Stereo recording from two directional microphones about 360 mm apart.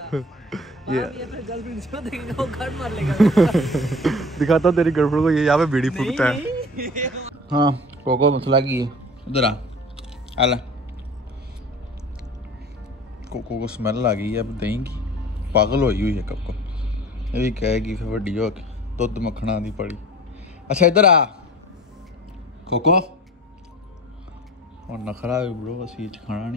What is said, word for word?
ये गर्लफ्रेंड को देखेगा वो गन मार लेगा। दिखाता हूँ तेरी गर्लफ्रेंड को, ये यहाँ पे बीड़ी फूकता है। हाँ कोको मसला की है, इधर आ आला। कोको को स्मेल आ गई है अब दही की, पागल होई हुई है कब को। ये भी कहेगी फिर वड्डी हो के दुध मक्खना दी पड़ी। अच्छा इधर आ कोको, और नखरा भी बड़ो सीच खाना नहीं।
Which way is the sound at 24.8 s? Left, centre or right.
Centre.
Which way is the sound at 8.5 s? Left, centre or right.
Right.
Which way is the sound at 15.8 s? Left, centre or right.
Centre.